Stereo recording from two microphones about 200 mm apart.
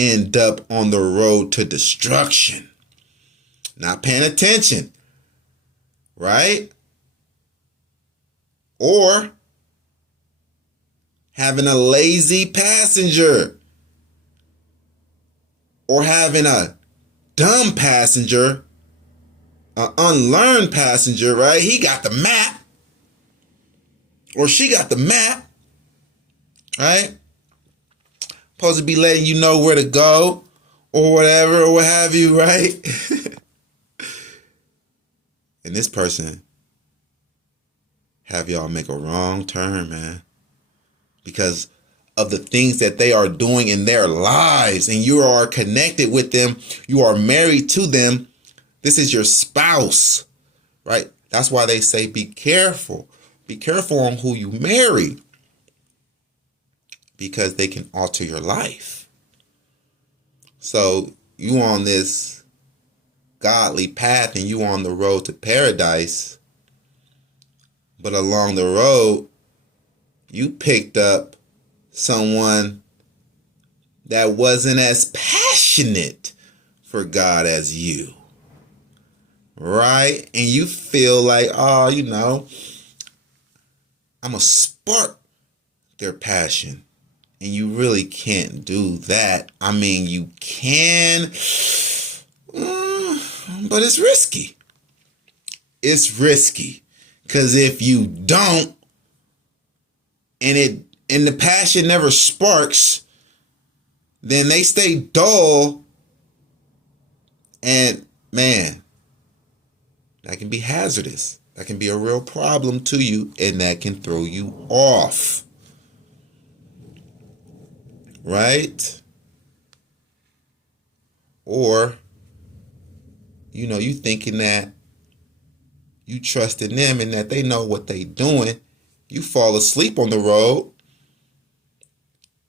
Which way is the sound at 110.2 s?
35° right (ahead or behind).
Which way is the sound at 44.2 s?
30° right (ahead or behind).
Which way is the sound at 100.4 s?
35° right (ahead or behind).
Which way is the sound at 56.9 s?
35° right (ahead or behind).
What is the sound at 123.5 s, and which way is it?
Speech, 35° right (ahead or behind).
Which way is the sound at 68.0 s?
35° right (ahead or behind).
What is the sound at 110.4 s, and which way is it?
Speech, 35° right (ahead or behind).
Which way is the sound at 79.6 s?
40° right (ahead or behind).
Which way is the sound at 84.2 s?
35° right (ahead or behind).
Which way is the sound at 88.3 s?
35° right (ahead or behind).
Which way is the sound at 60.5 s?
35° right (ahead or behind).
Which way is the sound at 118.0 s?
35° right (ahead or behind).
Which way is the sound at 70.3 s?
35° right (ahead or behind).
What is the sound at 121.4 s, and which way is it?
Speech, 35° right (ahead or behind).